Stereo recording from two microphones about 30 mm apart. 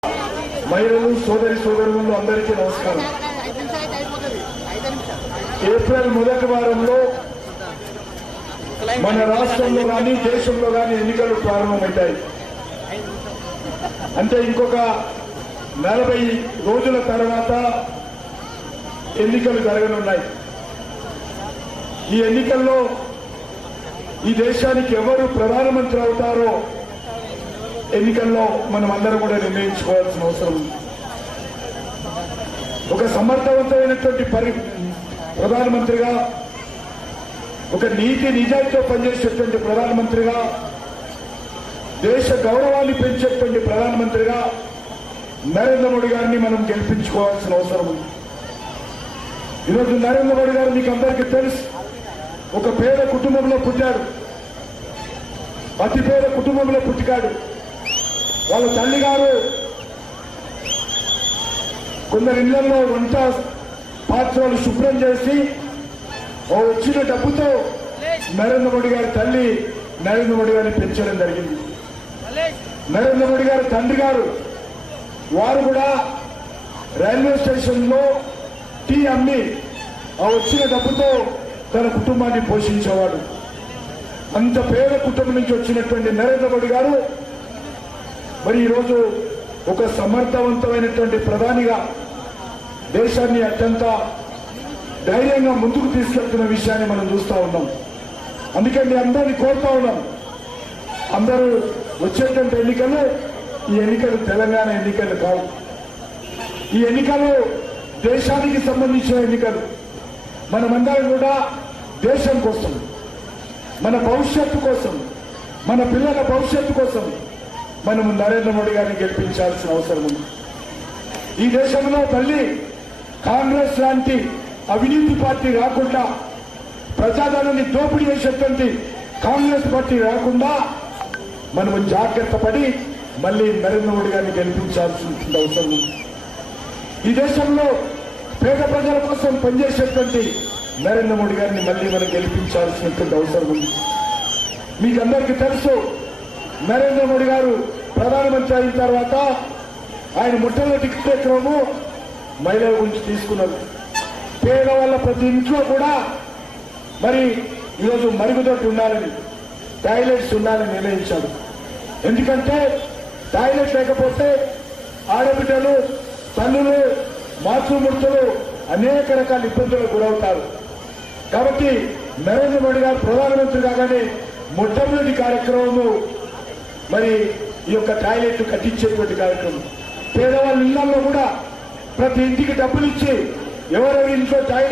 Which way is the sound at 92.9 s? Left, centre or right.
Left.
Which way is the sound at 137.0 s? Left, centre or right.
Left.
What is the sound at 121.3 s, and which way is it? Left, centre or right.
A man's voice, left.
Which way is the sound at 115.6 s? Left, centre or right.
Left.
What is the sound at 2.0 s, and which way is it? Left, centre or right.
Chatter, left.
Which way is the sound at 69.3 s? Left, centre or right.
Left.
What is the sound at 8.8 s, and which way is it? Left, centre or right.
A man's voice, centre.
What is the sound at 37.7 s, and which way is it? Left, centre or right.
A man's voice, left.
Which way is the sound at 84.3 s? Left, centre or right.
Left.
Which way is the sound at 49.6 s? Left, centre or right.
Left.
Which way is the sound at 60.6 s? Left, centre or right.
Left.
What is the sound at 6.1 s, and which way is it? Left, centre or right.
A man's voice, centre.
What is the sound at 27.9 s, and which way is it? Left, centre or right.
A man's voice, left.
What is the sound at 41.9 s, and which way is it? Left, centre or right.
A man's voice, left.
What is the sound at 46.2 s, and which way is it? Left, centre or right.
A man's voice, left.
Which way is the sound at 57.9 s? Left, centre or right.
Left.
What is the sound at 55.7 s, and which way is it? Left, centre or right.
A man's voice, left.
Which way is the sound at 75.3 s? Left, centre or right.
Left.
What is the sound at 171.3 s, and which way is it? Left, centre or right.
A man's voice, left.